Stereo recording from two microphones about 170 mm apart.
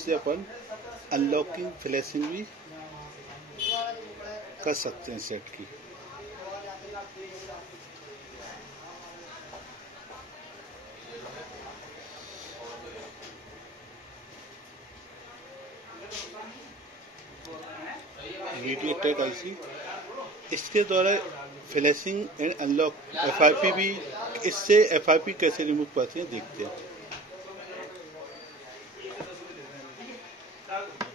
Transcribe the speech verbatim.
से अपन unlocking flashing भी कर सकते हैं सेट की। मीडियाटेक आईसी, इसके द्वारा flashing and unlock F I P भी, इससे एफ आई पी कैसे रिमूव करते हैं देखते हैं।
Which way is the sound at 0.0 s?
55° right (ahead or behind).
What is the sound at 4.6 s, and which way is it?
A man's voice, 55° right (ahead or behind).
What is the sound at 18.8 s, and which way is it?
Speech, 45° right (ahead or behind).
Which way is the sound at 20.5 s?
50° right (ahead or behind).